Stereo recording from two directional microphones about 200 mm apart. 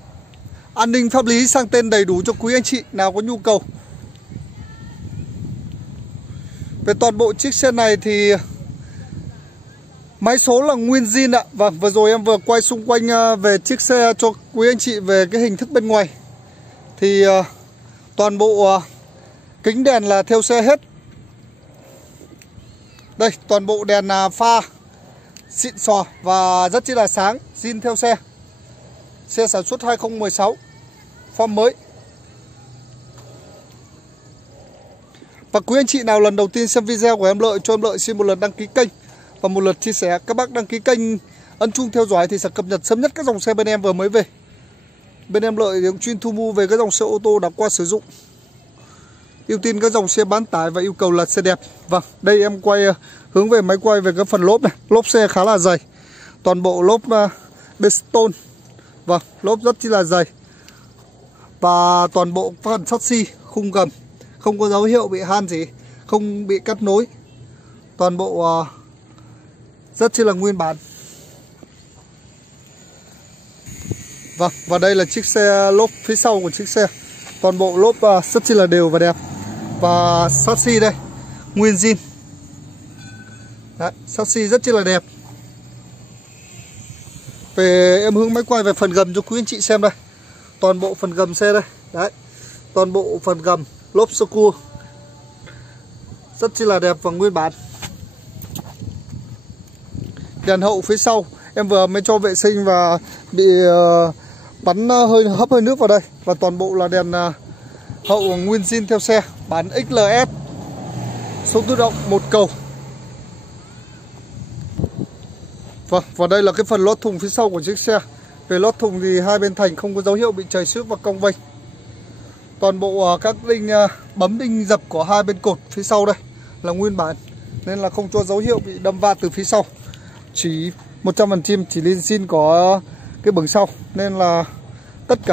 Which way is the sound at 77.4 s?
10° right (ahead or behind).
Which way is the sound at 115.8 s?
Centre (ahead or behind).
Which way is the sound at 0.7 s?
5° right (ahead or behind).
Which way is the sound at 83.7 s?
5° right (ahead or behind).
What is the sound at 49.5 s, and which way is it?
Speech, 5° right (ahead or behind).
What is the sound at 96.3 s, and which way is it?
Speech, 10° right (ahead or behind).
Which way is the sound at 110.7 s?
40° right (ahead or behind).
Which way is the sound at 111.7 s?
10° right (ahead or behind).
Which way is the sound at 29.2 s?
5° right (ahead or behind).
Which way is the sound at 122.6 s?
5° right (ahead or behind).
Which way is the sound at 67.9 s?
5° right (ahead or behind).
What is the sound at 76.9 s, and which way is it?
Cricket, 50° left (ahead or behind).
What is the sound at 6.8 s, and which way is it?
A man's voice, 5° right (ahead or behind).